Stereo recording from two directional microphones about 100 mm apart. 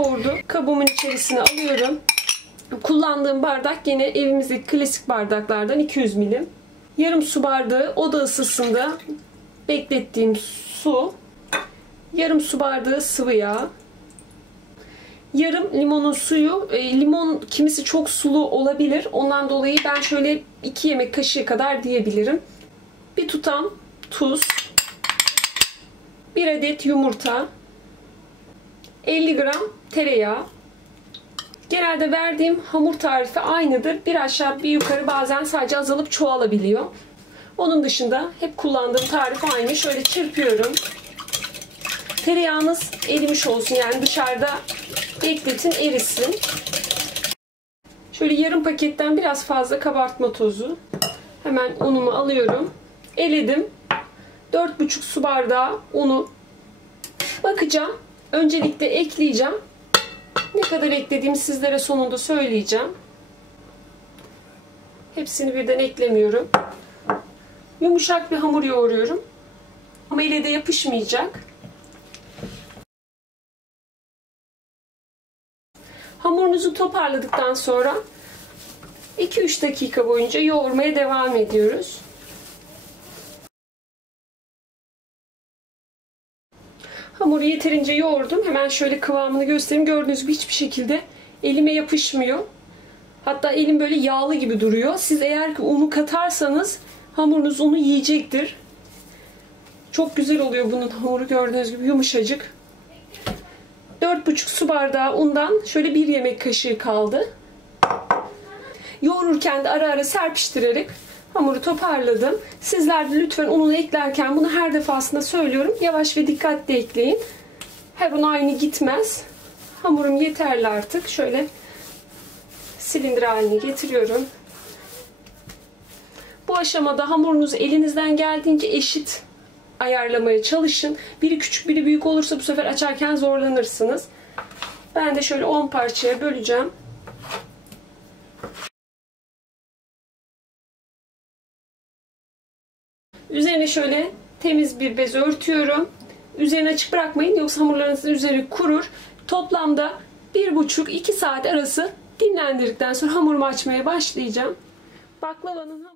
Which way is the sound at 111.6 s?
35° right (ahead or behind).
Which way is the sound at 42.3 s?
35° right (ahead or behind).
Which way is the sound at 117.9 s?
25° right (ahead or behind).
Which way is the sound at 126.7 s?
45° right (ahead or behind).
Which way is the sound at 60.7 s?
45° right (ahead or behind).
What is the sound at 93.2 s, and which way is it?
Speech, 45° right (ahead or behind).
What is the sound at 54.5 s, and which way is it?
Speech, 40° right (ahead or behind).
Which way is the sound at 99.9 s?
40° right (ahead or behind).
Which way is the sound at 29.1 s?
45° right (ahead or behind).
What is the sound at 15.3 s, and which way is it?
Speech, 45° right (ahead or behind).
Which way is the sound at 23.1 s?
45° right (ahead or behind).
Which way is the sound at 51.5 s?
35° right (ahead or behind).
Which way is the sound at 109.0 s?
40° right (ahead or behind).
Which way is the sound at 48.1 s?
40° right (ahead or behind).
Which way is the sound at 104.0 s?
40° right (ahead or behind).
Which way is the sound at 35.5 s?
40° right (ahead or behind).